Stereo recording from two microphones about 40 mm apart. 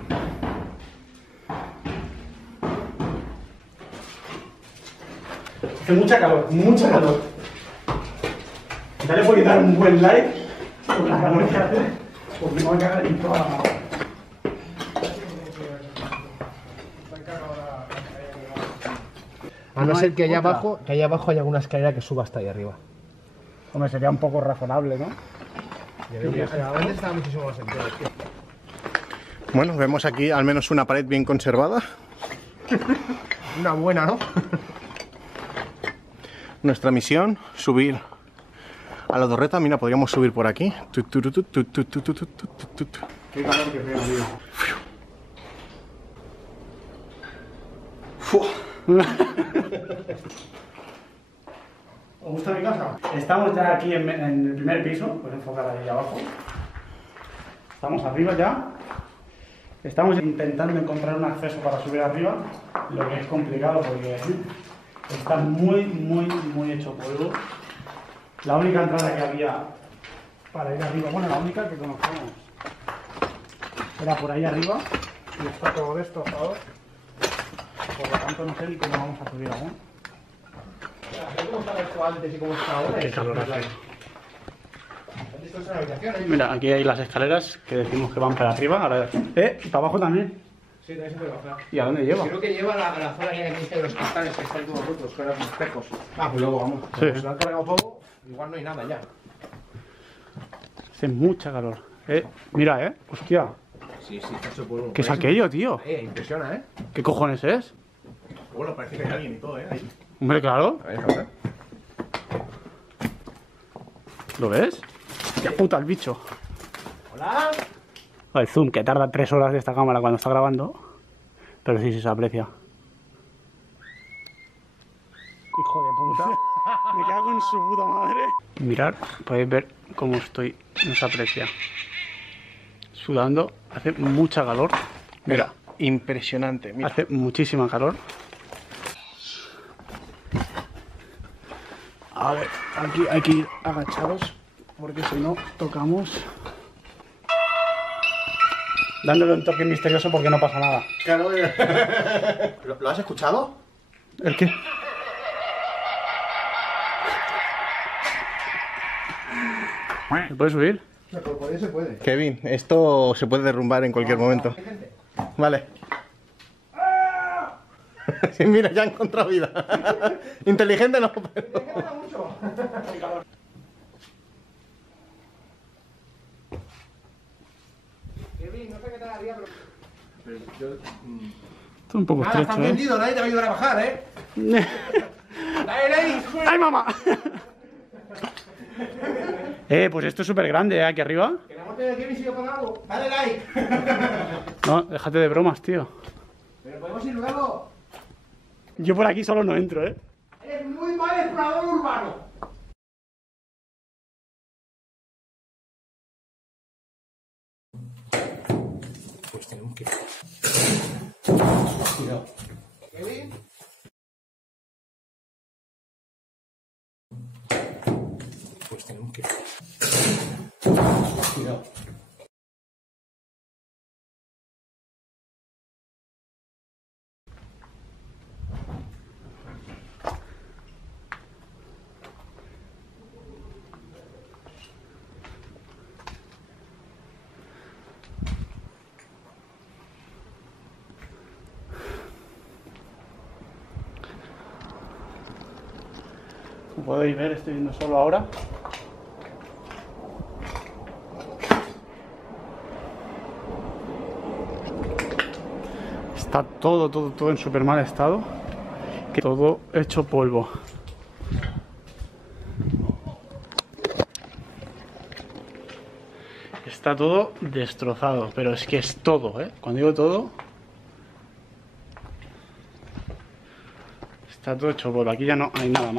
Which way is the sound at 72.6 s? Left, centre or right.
Centre.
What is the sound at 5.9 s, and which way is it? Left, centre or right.
A man's voice, centre.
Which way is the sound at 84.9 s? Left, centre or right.
Centre.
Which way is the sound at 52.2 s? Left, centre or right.
Centre.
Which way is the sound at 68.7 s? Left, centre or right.
Centre.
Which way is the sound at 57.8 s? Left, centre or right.
Left.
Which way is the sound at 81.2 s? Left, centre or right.
Centre.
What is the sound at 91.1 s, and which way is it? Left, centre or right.
Mechanisms, centre.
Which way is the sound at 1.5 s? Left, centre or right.
Centre.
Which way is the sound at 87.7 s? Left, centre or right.
Centre.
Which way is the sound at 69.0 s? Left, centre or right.
Centre.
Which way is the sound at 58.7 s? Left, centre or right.
Centre.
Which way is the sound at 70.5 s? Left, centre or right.
Centre.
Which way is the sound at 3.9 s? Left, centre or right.
Centre.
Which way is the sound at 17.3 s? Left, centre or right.
Centre.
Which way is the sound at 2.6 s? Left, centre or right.
Left.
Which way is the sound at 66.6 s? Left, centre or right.
Centre.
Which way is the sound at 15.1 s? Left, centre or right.
Centre.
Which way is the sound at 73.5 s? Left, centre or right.
Centre.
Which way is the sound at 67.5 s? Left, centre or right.
Centre.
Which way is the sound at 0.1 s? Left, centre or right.
Left.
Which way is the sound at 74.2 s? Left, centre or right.
Centre.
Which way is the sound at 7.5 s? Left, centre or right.
Centre.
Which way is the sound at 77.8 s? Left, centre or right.
Centre.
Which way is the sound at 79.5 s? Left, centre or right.
Centre.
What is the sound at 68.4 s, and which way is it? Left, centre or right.
A man's voice, centre.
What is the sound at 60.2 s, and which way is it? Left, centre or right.
A man's voice, centre.